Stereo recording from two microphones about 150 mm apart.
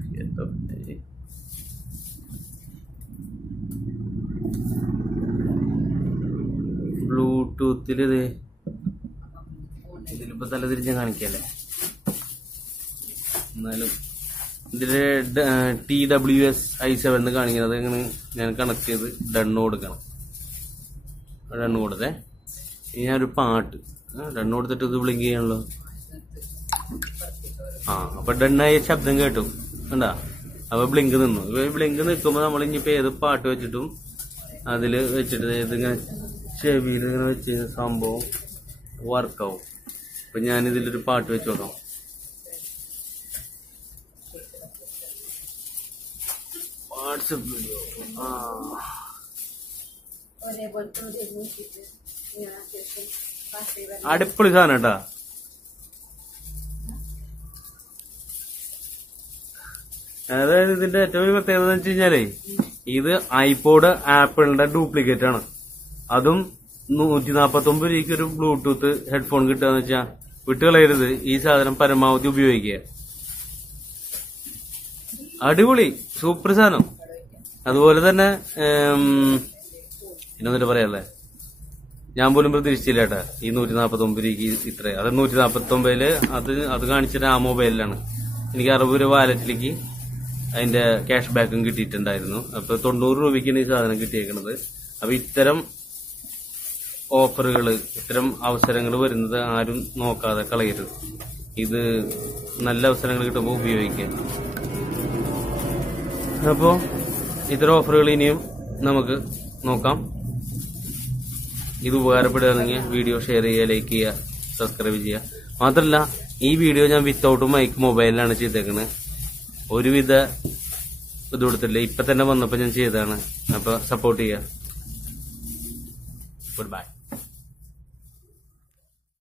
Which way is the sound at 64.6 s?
15° left (ahead or behind).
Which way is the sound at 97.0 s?
5° left (ahead or behind).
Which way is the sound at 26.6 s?
30° left (ahead or behind).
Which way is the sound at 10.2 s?
Centre (ahead or behind).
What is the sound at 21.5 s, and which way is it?
Speech, centre (ahead or behind).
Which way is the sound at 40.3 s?
Centre (ahead or behind).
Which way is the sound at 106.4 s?
15° left (ahead or behind).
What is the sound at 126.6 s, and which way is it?
Speech, 5° left (ahead or behind).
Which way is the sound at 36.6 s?
10° left (ahead or behind).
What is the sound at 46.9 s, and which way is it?
Music, centre (ahead or behind).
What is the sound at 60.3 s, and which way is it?
Speech, 15° left (ahead or behind).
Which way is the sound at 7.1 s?
10° left (ahead or behind).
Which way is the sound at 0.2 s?
5° left (ahead or behind).